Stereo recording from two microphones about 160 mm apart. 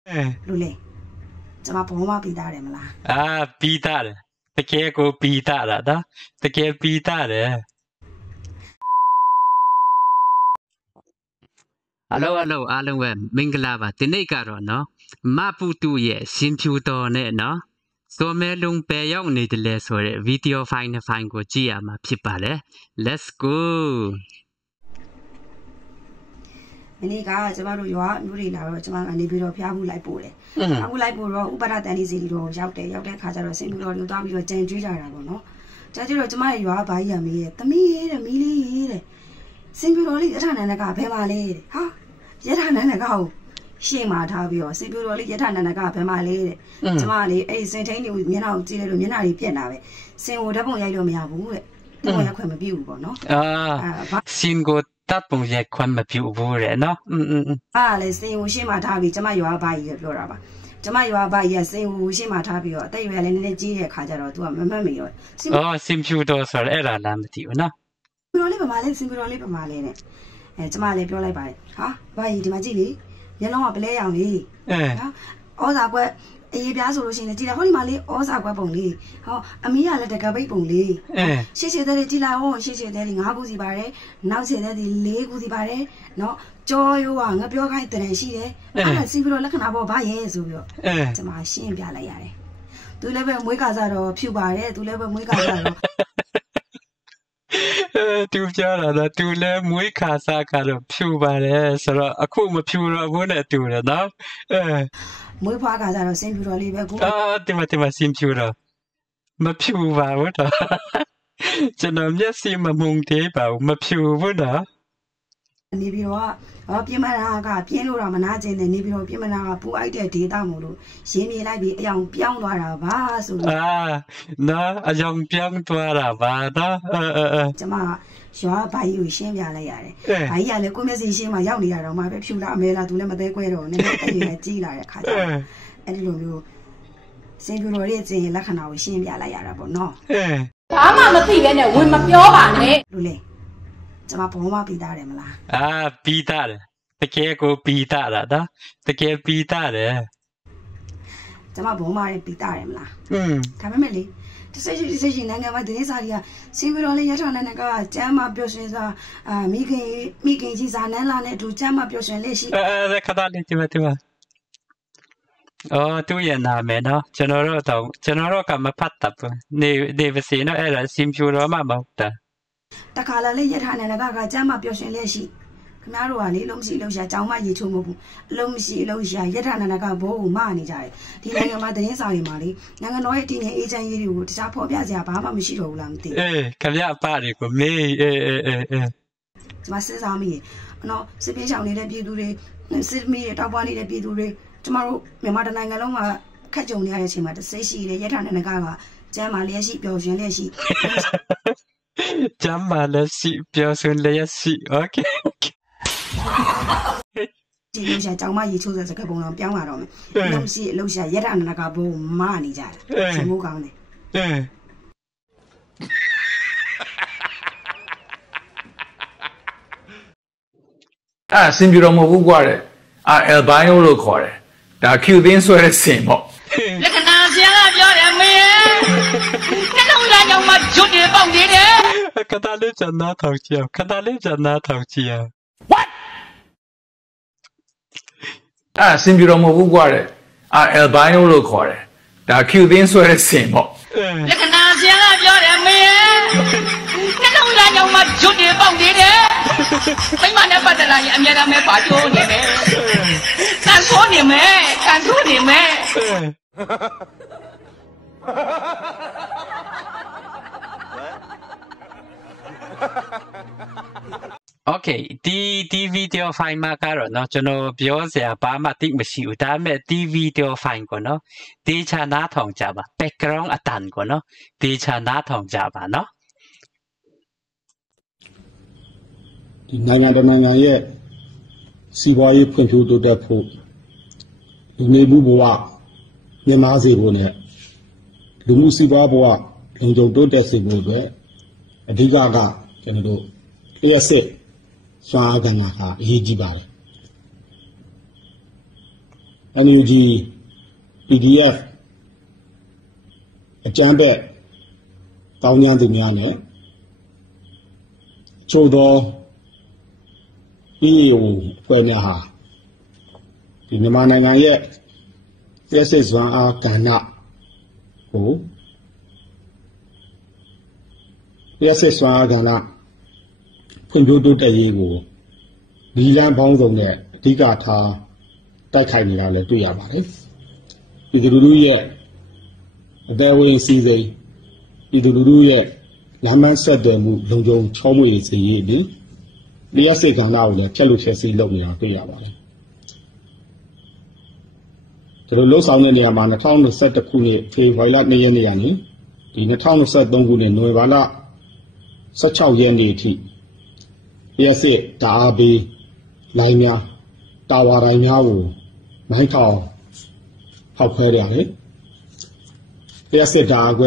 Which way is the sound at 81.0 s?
Centre (ahead or behind).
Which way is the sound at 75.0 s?
20° right (ahead or behind).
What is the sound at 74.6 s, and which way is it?
Speech, centre (ahead or behind).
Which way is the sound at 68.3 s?
20° right (ahead or behind).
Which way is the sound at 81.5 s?
20° right (ahead or behind).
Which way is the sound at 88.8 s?
Centre (ahead or behind).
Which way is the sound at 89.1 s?
20° right (ahead or behind).